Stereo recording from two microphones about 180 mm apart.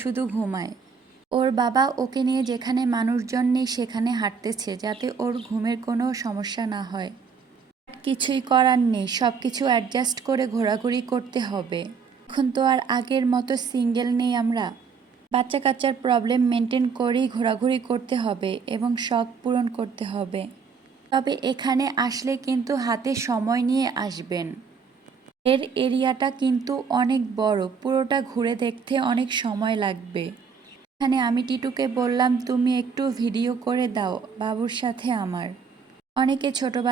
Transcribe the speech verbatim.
শুধু ঘুমায়। ওর বাবা ওকে নিয়ে যেখানে মানুষজন নেই সেখানে হাঁটতেছে যাতে ওর ঘুমের কোনো সমস্যা না হয়। কিছুই করার নেই, সব কিছু অ্যাডজাস্ট করে ঘোরাঘুরি করতে হবে। এখন তো আর আগের মতো সিঙ্গেল নেই আমরা, বাচ্চা কাচ্চার প্রবলেম মেনটেন করেই ঘোরাঘুরি করতে হবে এবং শখ পূরণ করতে হবে। তবে এখানে আসলে কিন্তু হাতে সময় নিয়ে আসবেন। এর এরিয়াটা কিন্তু অনেক বড়, পুরোটা ঘুরে দেখতে অনেক সময় লাগবে। এখানে আমি টিটুকে বললাম তুমি একটু ভিডিও করে দাও বাবুর সাথে আমার। অনেকে ছোট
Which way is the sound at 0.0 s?
10° right (ahead or behind).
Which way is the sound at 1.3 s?
25° right (ahead or behind).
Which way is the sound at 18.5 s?
30° right (ahead or behind).